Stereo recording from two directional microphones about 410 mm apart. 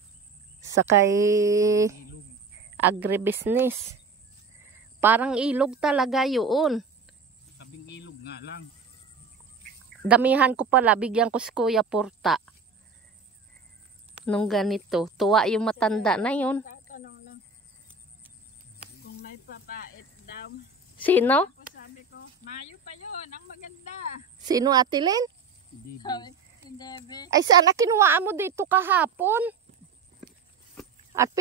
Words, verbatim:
sa kay agribusiness. Parang ilog talaga yun. Tabing ilog nga lang. Damihan ko pala, bigyan ko si Kuya Porta. Nung ganito, tuwa yung matanda na yun. Tatanong lang. Kung may papait daw. Sino? Sabi ko, Mayo pa yun, ang maganda. Sino, Ate Len? Ay, sana kinuhaan mo dito kahapon. At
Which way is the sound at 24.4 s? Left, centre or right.
Centre.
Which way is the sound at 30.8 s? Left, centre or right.
Centre.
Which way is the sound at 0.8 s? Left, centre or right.
Centre.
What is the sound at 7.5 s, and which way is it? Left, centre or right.
Cricket, left.